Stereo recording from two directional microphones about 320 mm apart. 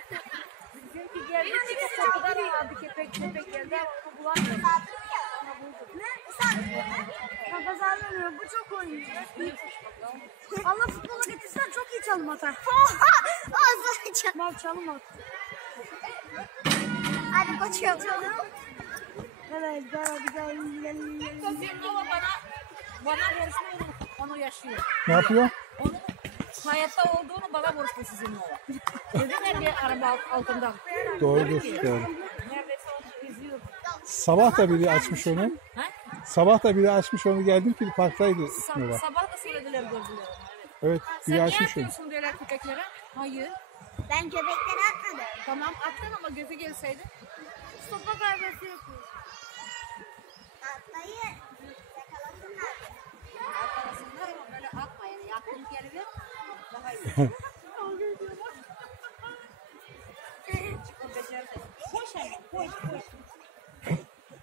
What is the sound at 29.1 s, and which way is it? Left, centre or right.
A woman's voice, right.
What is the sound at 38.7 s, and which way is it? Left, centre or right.
A woman's voice, right.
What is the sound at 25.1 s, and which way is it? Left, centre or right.
A woman's voice, right.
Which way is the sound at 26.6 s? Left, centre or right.
Right.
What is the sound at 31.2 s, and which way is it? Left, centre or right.
Speech, right.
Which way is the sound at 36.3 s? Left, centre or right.
Right.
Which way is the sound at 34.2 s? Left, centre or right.
Right.